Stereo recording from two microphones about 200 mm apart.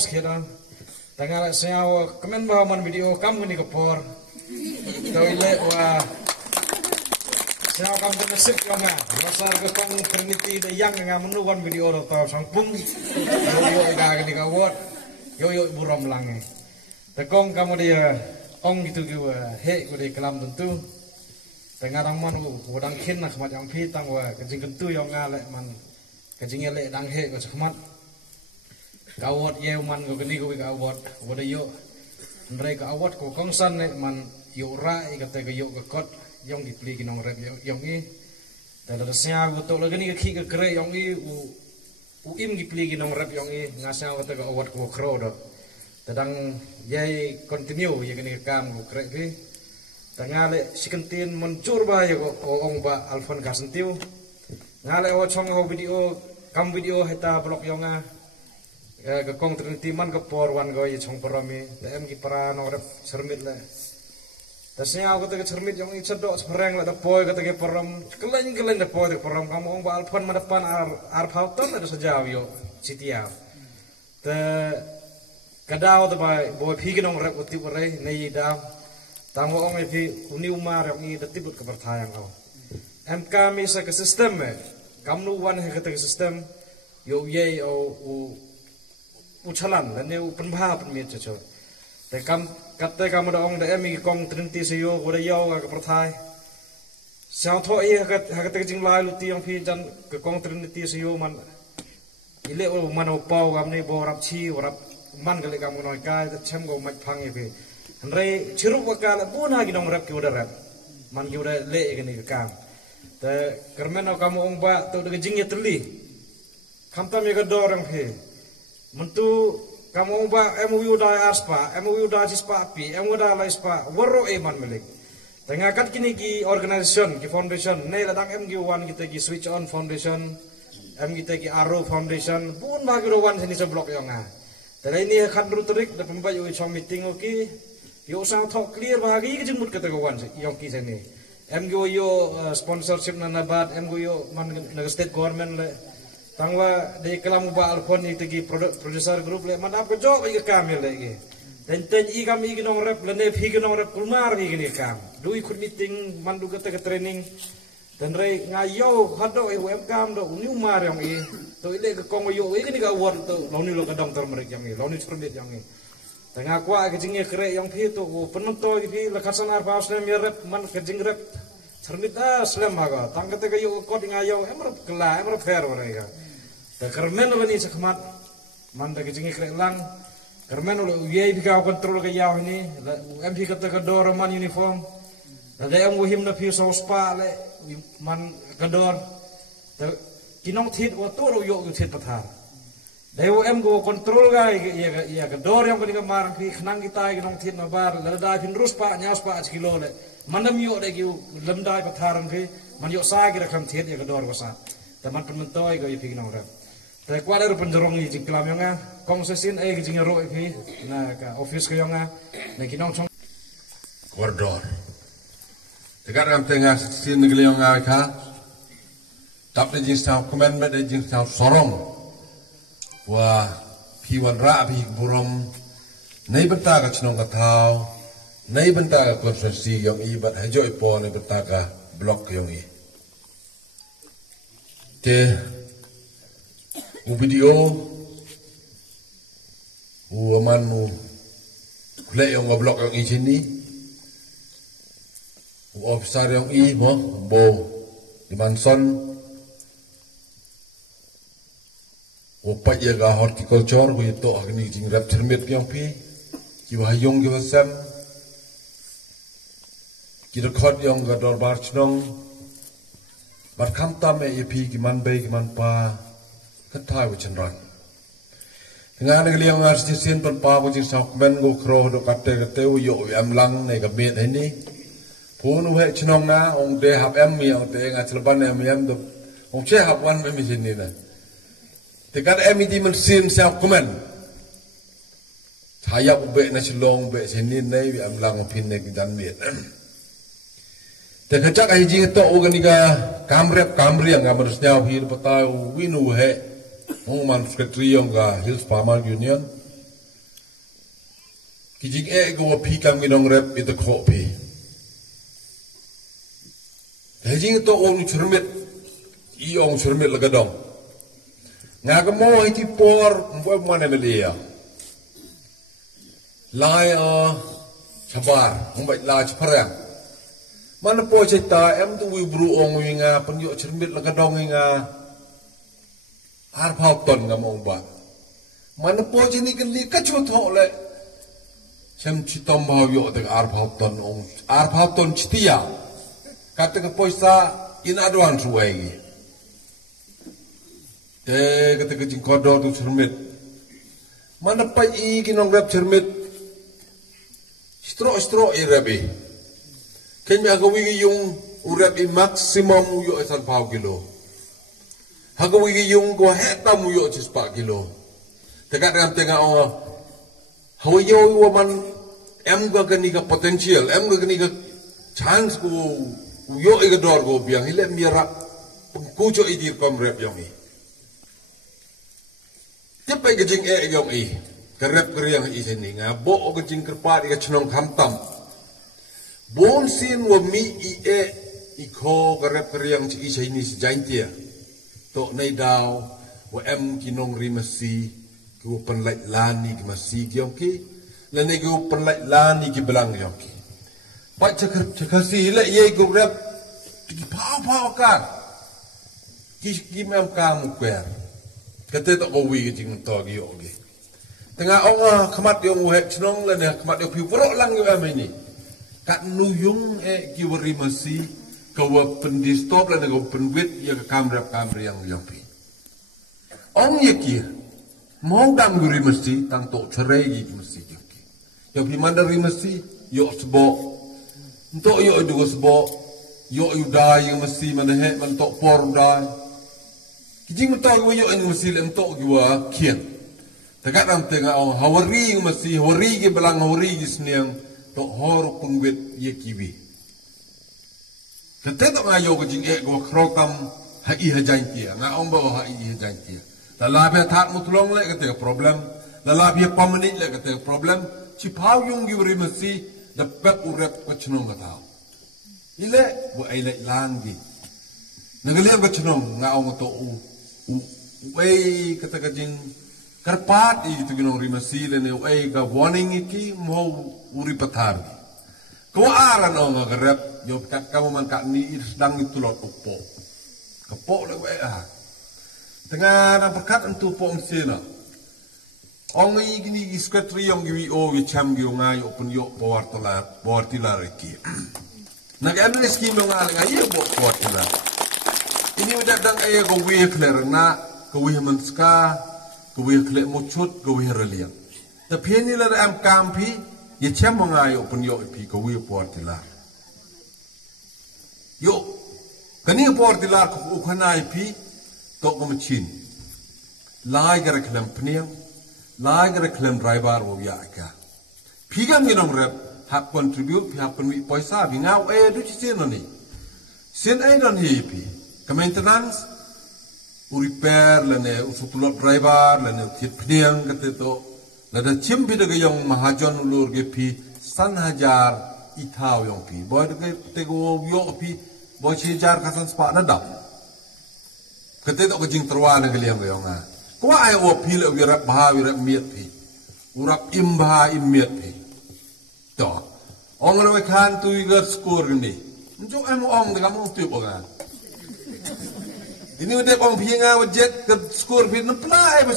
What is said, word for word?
Sekarang tengah saya komen bawa man video kamu ni kepor, toilet wah, saya kamu tersip kamu, masar kepang Trinity the yang yang menukan video atau sangpung, yo agak ni kawat, yo yo buram lange, tekong kamu dia ong gitu juga, hei kau dia kelam tentu, tengah ramon kau dang kin nak macam pitang wah, kencing kentu yang ngalek man, kencing elek dang hei kau sekemat. Kawat ye man ko geni ko kawat wada yo ndrai kawat ko kongsan ne man yo rai kate ko yo kot yong di pli kinong rep yong i dala sia ko to lagani ki ki kre yong i u u im gi pli kinong rep yong i ngasa ko te ko awat ko kro do tadang ye continue ye gani kam ko kre bi tangale sikentin mencur ba yo ko ong ba alfon kasentiu ngale o chong ho video kam video heta blog yonga ke kong Trinity man ke porwan go ye chong parami dem ki para no rep cermit le tasnya aku te cermit yang i cedok sepereng le depoy ke te param keleng-keleng depoy te param kamu ong ba alpon ma depan ar ar pauton ada saja yo sitia te kadao te ba boy pi ke nong rep uti re nei da tamo ong e pi uni umar yang i detibut ke pertayang au em kami sa ke sistem me kamnu wan he ke te sistem yo ye o ucalan dan dia open bah open meet cocok. Tekam kata kamu dah orang dah emi kong Trinity seyo, kau dah yau ke pertai. Siapa tahu ia hakat hakat kecing lain luti yang pijan ke kong Trinity seyo man. Ile o mana opau kamu ni bawa rap ci, rap man kali kamu nak kai, tercem kau mat pang ia pi. Henry ceruk wakal pun lagi dong rap kau dah rap. Man kau dah le ke ni ke kam. Te kerana kamu orang ba tu dah kecing ia terli. Kamtam ia kedor yang pi. Mentu kamu ubah emu udah aspa, emu udah cispa api, emu udah lai spa, waro eman milik. Tengah kat kini ki organisation, ki foundation, ne ladang M G one kita ki switch on foundation, M kita ki Arrow foundation, pun bagi rowan sini seblok yang ah. Tapi ini kan ruterik, dah pembai ui chong meeting oki, yo sang talk clear bagi kejemut kata kawan yang ki sini. M G yo sponsorship nanabat, M G yo man state government le. Tangwa di kelam ubah alpon itu gi producer group le mana apa jok igi kami lagi dan ten i kami igi nong rep lene igi nong rep kulmar igi ni kam du ikut meeting mandu kata ke training dan rei ngayo hado e web kam do uni umar yang i to ile ke kong yo igi ni ga award to loni lo kadang ter merek yang i loni permit yang i tengah kwa kejingnya kere yang pi to penonton igi lekasan arpa slam rep man kejing rep cermita slam haga tang kata ke yo kod ngayo emrep kela emrep fair mereka. Kermen oleh ni sekemat, manda kecingin kerelang. Kermen oleh U A bika kontrol ke jauh ni, U M P kata kedor man uniform. Ada yang muhim na piu sospa le man kedor. Kinong tit waktu ro yo tit pathar. Dari U M go kontrol ga iya iya kedor yang kini kemarin pi kenang kita kinong tit na bar. Lalu dah pin rus pak nyaus pak sekilo le. Manam yo lagi lemdai patharan pi man yo sa kira kam tit ya kedor kosa. Teman pementoi go ipi kinong rap. Tapi kuat ada penjerong ni jik kelam yang ah, kongsesin eh jik ngerok ipi, na ka office ke yang ah, na kinong cong. Koridor. Sekarang tengah sin negeri yang ah ka, tapi jenis tahu komen ber jenis tahu sorong, wah piwan ra pi burom, nai benta ka cenong ka tahu, nai benta ka konsesi yang ibat hajoi po nai benta ka blok yang i. Te u video u aman u play yang blok yang i sini u officer yang i mo bo di manson u pat ya ga horticulture ku itu agni jing rap cermit yang pi jiwa hayong jiwa sam kita khot yang ga dor bar chnong bar kham tam e pi ki man be ki man pa ketai wajan ran. Dengan negeri yang harus disin perpa wajan sakmen go kro do kate kate yo am lang ne kabet ini. Pun uhe chnong na ong de hap am mi ong te nga celban am yam do ong che hap wan me mi sini na. Tekat am di men sim sakmen. Thaya ube na silong be senin na i am lang pin na kidan mit. Tekacak ay jing to organiga kamrep kamri ang amarus niya hir patay winu he human secretary nga Hills Farmer Union. Kijing e go pi kam ginong rep ito kopi. Ay jing to ong churmit iong churmit lagadong. Nga mo iti por mbuay mo na melia. Lai a chabar, mumbai la chaparang. Mana po cita em tu wibru ong winga penyo cermit lagadong winga har phao ton nga mong ba. Mana po jini kali kachoto le. Sem chitom bhaw yo te har phao ton ong har phao ton chitia. Kata ka poisa in advance way. Te kata ka jing kodor tu cermit. Mana pa i kinong rap cermit. Stro-stro irabi. Kanya hagawin yung urap i maximum uyo isang pao kilo. Hagawin yung ko heta uyo isang kilo. Tekat dengan tengah oh, hawayo waman em ga gani ka potential, em ga gani ka chance ko uyo igador ko biang hilem mira pengkuco idir komrep yang i. Tiap gajing e yang i. Kerep keriang isini nga bo o gajing kerpat ika chenong kamtam bon sin wa mi i e iko kerep keriang ci isini sejaintia to nei daw wa em kinong rimasi ku penlait lani ki masi gyongki lani ku penlait lani ki belang gyongki pa cakar cakasi le ye ku rep ki pau pau kan ki ki mem kam kwer kate to ko wi jing to gi ogi tengah orang kemat yang wahai cenong lah dia kemat yang piwurok lang yang kami ni kat nuyung eh kiwari masih kau pendistop lah kau penwit yang kamera kamera yang yopi orang yakir mau dam guri masih tang tok cerai gigi masih yopi yopi mandari masih yok sebok untuk yok juga sebok yok yudai yang masih mana hek mantok por dai kijing betul yok yang masih lentok gua kian. Tekat dalam tengah orang hawari masih hawari ke belang hawari ke seniang tok hor pengwit ye kiwi. Ketek tak ngayo ke jing ek gua krokam hai hajain kia ngah orang bawa hai hajain kia. Lalabi tak mutulong le ketek problem. Lalabi pemenit le ketek problem. Cipau yung giwari masih dapat urep kecenong katau. Ile bu ailek langi. Nagaliam kecenong ngah orang tok u u wei ketek jing kerpat itu ginong rimasi le ne ai ka warning iki mau uri patar ko aran ong garep yo kat kamu man kat ni sedang itu lot upo kepo le ai ah tengah nang perkat entu pom sina ong i gini secretary ong gi o wi cham gi ngai open yo power tolar power tilar iki nak amne scheme ngal ngai yo power tilar ini udah dang ai go wi clear na ko wi man ska Kawih kelek mochut, kawih reliang. Tapi ini lah am kampi, ye cem mengayo pun yo ipi kawih portilar. Yo, kani portilar kau ukana ipi, tok kemacin. Lai gara kelem peniang, lai gara kelem driver wabia aka. Pigam ginong rep, hak contribute, hak penwi poisa, bingau eh du cisin ni. Sin eh don ipi, ke maintenance. Repair lene usupulot driver lene kit pniang kate to lada chimpi de yang mahajon ulur ge pi san hajar ithau yong pi boy de te go yo pi boy chijar kasan spa na dap kate to jing terwa ne geliam ge yong a ko ai o pi le wirap bha wirap miet pi urap im bha im miet pi to ong le khan tu igar score ni njo am ong de kam tu bo ga ini udah kong pinga wajet ke skor pin apply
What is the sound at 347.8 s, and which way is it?
A man's voice, 60° right (ahead or behind).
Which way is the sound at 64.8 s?
55° right (ahead or behind).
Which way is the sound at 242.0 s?
60° right (ahead or behind).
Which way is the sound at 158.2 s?
55° right (ahead or behind).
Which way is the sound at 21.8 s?
60° right (ahead or behind).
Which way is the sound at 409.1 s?
55° right (ahead or behind).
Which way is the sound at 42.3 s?
60° right (ahead or behind).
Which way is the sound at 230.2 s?
60° right (ahead or behind).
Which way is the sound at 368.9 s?
60° right (ahead or behind).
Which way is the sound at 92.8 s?
55° right (ahead or behind).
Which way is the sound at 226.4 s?
60° right (ahead or behind).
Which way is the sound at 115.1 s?
60° right (ahead or behind).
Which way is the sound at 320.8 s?
55° right (ahead or behind).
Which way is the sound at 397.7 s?
55° right (ahead or behind).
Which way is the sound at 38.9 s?
55° right (ahead or behind).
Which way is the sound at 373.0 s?
55° right (ahead or behind).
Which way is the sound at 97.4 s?
55° right (ahead or behind).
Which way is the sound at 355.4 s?
60° right (ahead or behind).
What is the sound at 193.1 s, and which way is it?
A man's voice, 55° right (ahead or behind).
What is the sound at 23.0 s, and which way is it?
A man's voice, 60° right (ahead or behind).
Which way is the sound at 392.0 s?
35° right (ahead or behind).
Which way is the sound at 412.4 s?
60° right (ahead or behind).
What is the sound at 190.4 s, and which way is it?
A man's voice, 55° right (ahead or behind).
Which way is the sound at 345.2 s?
60° right (ahead or behind).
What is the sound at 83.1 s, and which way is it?
A man's voice, 60° right (ahead or behind).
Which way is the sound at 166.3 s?
55° right (ahead or behind).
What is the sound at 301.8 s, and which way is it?
A man's voice, 60° right (ahead or behind).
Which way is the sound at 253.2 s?
60° right (ahead or behind).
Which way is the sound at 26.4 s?
55° right (ahead or behind).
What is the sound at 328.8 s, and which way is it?
A man's voice, 60° right (ahead or behind).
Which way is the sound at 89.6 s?
55° right (ahead or behind).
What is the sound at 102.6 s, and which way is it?
A man's voice, 55° right (ahead or behind).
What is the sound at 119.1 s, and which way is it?
A man's voice, 55° right (ahead or behind).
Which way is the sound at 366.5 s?
60° right (ahead or behind).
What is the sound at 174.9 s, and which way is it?
A man's voice, 55° right (ahead or behind).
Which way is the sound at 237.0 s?
60° right (ahead or behind).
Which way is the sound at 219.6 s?
65° right (ahead or behind).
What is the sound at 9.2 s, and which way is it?
Speech, 60° right (ahead or behind).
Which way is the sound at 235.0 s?
60° right (ahead or behind).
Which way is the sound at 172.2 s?
60° right (ahead or behind).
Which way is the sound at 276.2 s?
60° right (ahead or behind).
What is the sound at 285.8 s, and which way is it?
A man's voice, 65° right (ahead or behind).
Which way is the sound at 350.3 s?
55° right (ahead or behind).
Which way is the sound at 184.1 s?
55° right (ahead or behind).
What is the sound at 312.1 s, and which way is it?
A man's voice, 60° right (ahead or behind).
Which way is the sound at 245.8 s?
60° right (ahead or behind).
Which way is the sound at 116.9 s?
60° right (ahead or behind).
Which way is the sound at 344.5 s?
55° right (ahead or behind).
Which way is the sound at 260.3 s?
65° right (ahead or behind).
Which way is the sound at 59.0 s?
60° right (ahead or behind).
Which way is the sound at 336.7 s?
60° right (ahead or behind).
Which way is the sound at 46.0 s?
60° right (ahead or behind).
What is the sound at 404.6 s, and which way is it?
A man's voice, 60° right (ahead or behind).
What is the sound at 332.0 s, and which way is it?
A man's voice, 60° right (ahead or behind).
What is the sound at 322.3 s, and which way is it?
A man's voice, 55° right (ahead or behind).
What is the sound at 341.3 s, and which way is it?
A man's voice, 55° right (ahead or behind).